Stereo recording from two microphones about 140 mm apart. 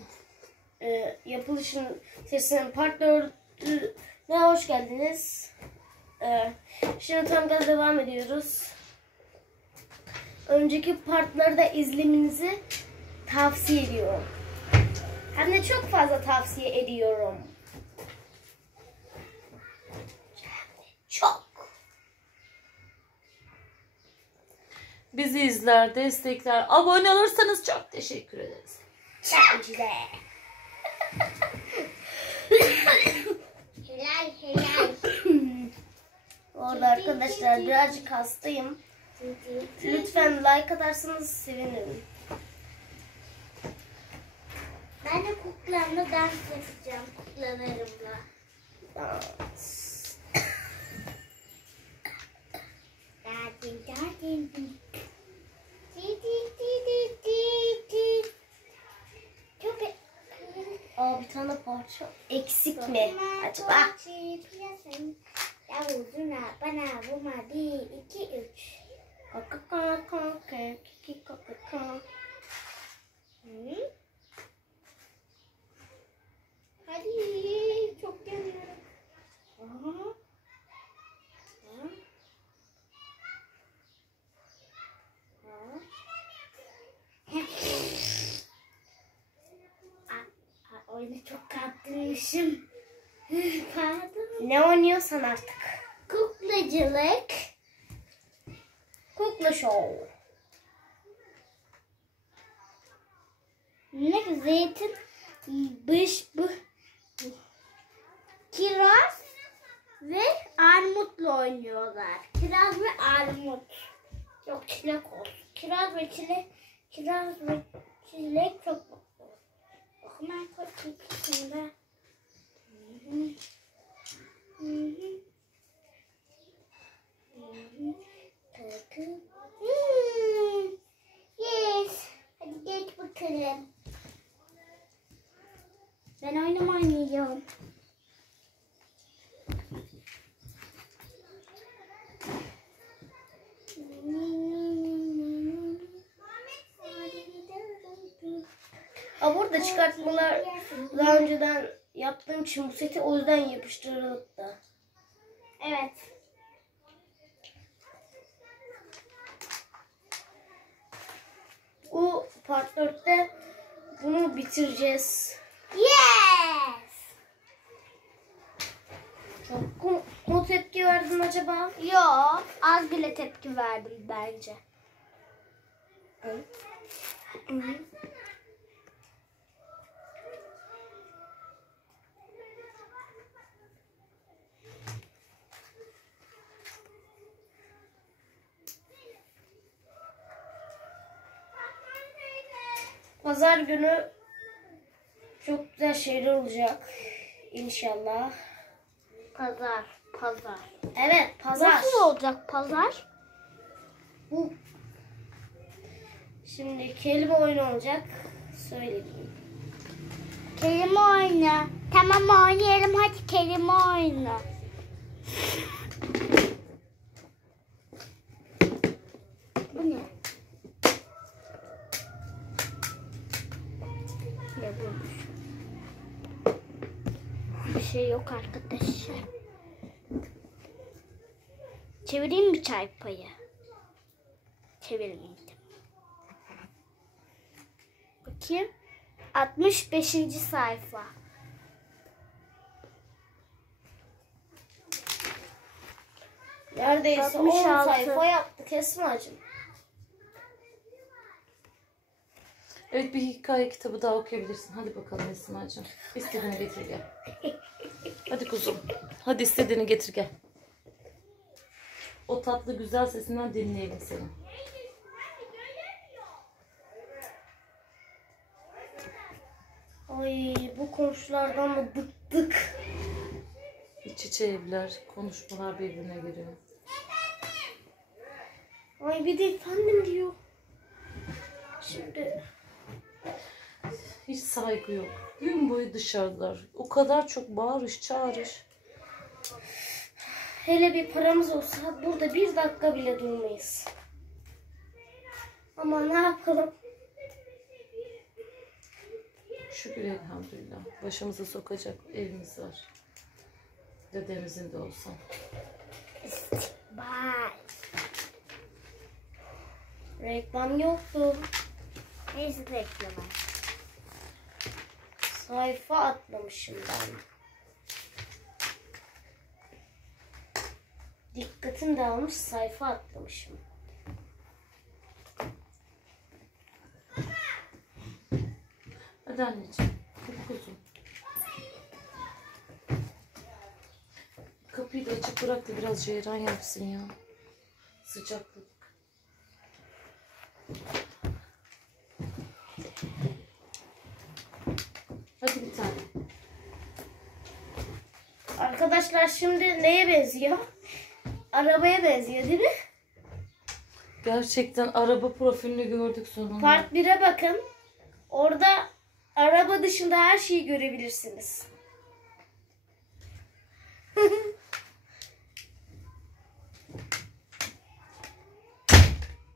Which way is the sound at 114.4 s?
65° right (ahead or behind).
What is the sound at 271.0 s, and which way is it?
Speech, 50° right (ahead or behind).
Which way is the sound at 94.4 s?
55° right (ahead or behind).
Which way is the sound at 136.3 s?
90° right.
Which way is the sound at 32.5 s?
45° right (ahead or behind).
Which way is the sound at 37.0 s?
45° right (ahead or behind).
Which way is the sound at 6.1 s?
40° right (ahead or behind).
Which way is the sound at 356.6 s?
50° right (ahead or behind).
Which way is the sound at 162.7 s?
55° right (ahead or behind).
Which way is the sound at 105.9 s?
60° right (ahead or behind).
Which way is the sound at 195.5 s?
50° right (ahead or behind).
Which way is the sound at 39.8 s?
50° right (ahead or behind).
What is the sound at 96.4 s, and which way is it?
A child's voice, 90° right.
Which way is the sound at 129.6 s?
70° right (ahead or behind).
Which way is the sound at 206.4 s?
55° right (ahead or behind).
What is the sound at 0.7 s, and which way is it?
A woman's voice, 60° right (ahead or behind).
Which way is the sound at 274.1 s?
20° left (ahead or behind).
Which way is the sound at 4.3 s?
35° right (ahead or behind).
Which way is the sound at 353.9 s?
15° left (ahead or behind).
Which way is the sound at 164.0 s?
50° right (ahead or behind).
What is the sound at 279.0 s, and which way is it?
A woman's voice, 40° right (ahead or behind).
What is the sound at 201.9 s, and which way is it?
A child's voice, 25° left (ahead or behind).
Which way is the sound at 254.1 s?
25° left (ahead or behind).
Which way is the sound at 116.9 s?
65° right (ahead or behind).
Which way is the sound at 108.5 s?
70° right (ahead or behind).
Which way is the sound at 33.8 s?
90° right.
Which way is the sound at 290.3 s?
60° right (ahead or behind).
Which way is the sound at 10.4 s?
45° right (ahead or behind).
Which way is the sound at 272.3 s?
55° right (ahead or behind).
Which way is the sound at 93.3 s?
65° right (ahead or behind).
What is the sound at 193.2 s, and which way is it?
A child's voice, 55° right (ahead or behind).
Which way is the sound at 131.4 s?
65° right (ahead or behind).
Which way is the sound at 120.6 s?
60° right (ahead or behind).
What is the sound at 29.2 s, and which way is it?
A child's voice, 90° right.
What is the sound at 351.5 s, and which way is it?
A woman's voice, 55° right (ahead or behind).